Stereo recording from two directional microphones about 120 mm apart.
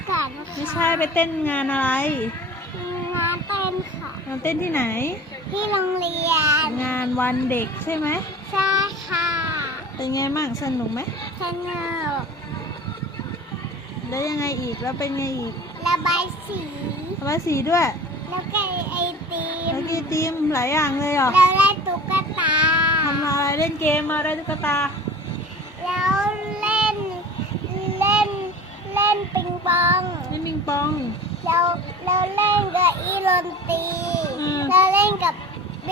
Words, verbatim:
กันไม่ใช่ไปเต้นงานอะไรงานเต้นค่ะงานเต้นที่ไหนที่โรงเรียนงานวันเด็กใช่ไหมใช่ค่ะเป็นไงบ้างสนุกไหมสนุกแล้วยังไงอีกแล้วเป็นไงอีกระบายสีระบายสีด้วยแล้วก็ไอติมแล้วก็ไอติมหลายอย่างเลยเหรอเราได้ตุ๊กตาทำอะไรเล่นเกมมาได้ตุ๊กตาแล้วเล่นเล่นเล่นปิงปองเล่นปิงปองเราเราเล่นกับอีลอนตีเราเล่นกับ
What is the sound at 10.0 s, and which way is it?
Speech, 30° left (ahead or behind).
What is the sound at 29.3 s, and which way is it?
Child singing, 25° right (ahead or behind).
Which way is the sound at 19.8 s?
25° left (ahead or behind).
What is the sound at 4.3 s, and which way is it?
Speech, 20° left (ahead or behind).